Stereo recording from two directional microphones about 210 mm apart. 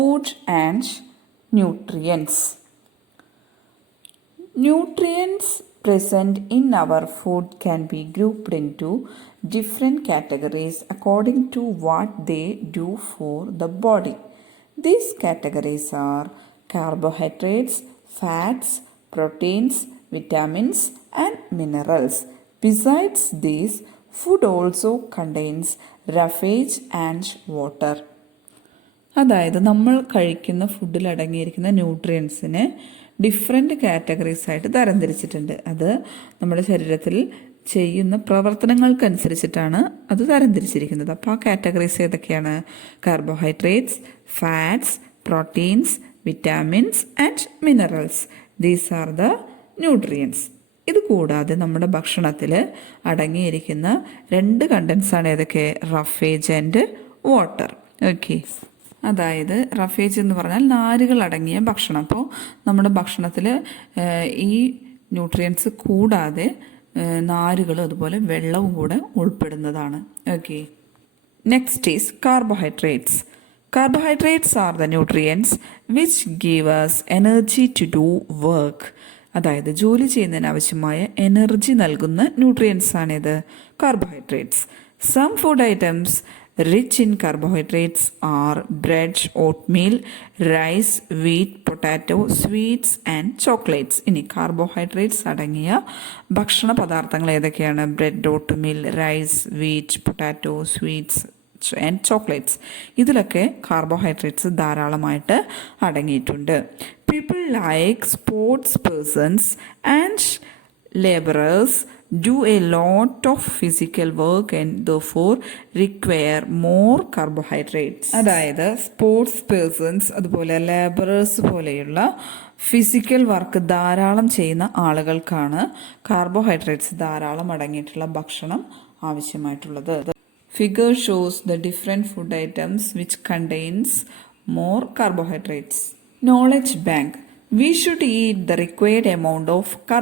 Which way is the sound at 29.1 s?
40° right (ahead or behind).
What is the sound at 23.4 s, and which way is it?
A woman's voice, 25° right (ahead or behind).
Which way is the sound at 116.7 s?
40° right (ahead or behind).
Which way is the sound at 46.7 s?
45° right (ahead or behind).